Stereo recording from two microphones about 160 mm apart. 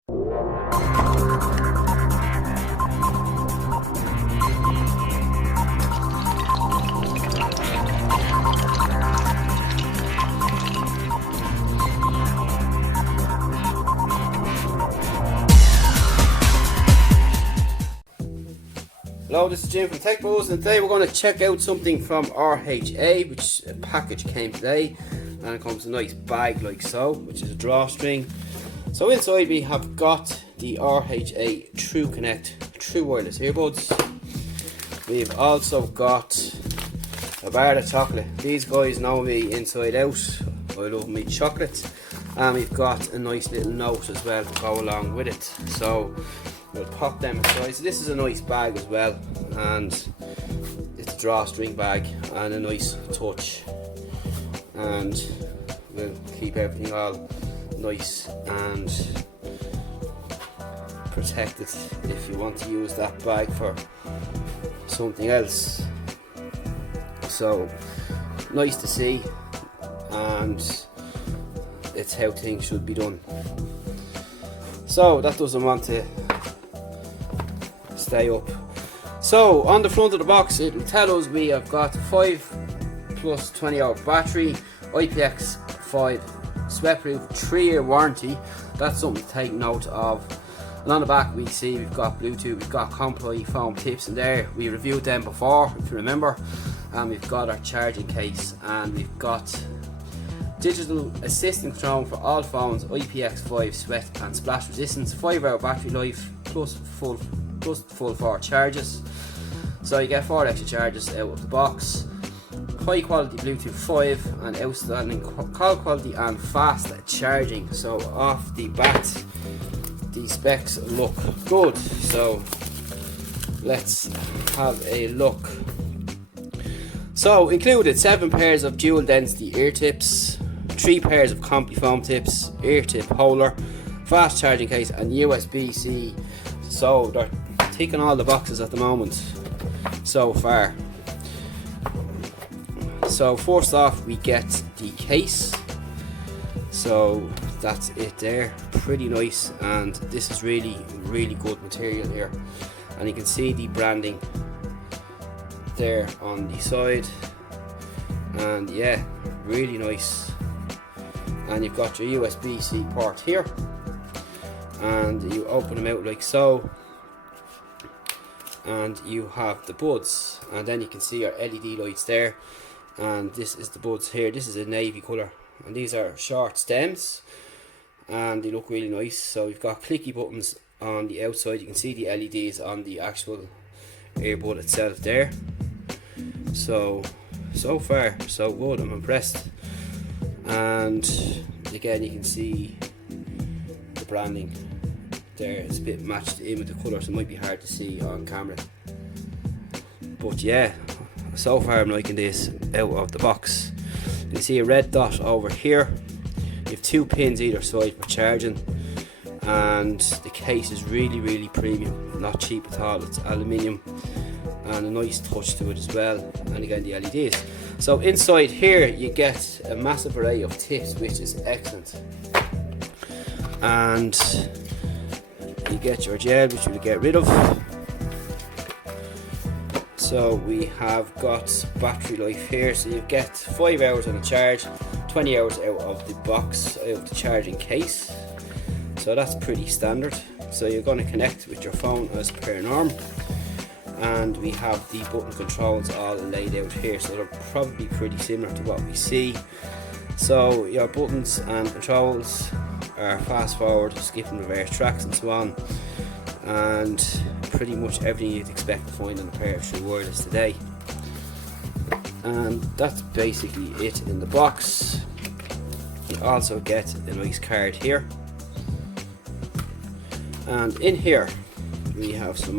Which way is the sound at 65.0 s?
30° right (ahead or behind).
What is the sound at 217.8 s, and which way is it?
Speech, 55° right (ahead or behind).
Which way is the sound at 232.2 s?
55° right (ahead or behind).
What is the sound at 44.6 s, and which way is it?
Speech, 5° right (ahead or behind).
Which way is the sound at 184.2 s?
55° right (ahead or behind).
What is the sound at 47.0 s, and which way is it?
Speech, 20° right (ahead or behind).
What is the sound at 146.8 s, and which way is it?
Speech, 45° right (ahead or behind).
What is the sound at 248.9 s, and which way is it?
Speech, 50° right (ahead or behind).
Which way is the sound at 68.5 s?
30° right (ahead or behind).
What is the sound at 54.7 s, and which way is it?
Speech, 25° right (ahead or behind).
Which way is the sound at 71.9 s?
30° right (ahead or behind).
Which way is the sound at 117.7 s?
25° right (ahead or behind).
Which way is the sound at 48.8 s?
45° right (ahead or behind).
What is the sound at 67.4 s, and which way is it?
Speech, 25° right (ahead or behind).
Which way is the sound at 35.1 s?
35° right (ahead or behind).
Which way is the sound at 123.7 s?
40° right (ahead or behind).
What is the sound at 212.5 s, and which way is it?
Speech, 50° right (ahead or behind).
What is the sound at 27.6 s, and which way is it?
Speech, 45° right (ahead or behind).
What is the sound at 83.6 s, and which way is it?
Speech, 20° right (ahead or behind).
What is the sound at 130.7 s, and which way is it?
Speech, 50° right (ahead or behind).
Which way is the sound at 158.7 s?
50° right (ahead or behind).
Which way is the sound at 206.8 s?
45° right (ahead or behind).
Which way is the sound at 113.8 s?
20° right (ahead or behind).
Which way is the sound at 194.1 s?
40° right (ahead or behind).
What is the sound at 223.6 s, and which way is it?
Speech, 50° right (ahead or behind).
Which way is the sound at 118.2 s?
45° right (ahead or behind).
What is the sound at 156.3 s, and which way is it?
Speech, 55° right (ahead or behind).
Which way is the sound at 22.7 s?
25° right (ahead or behind).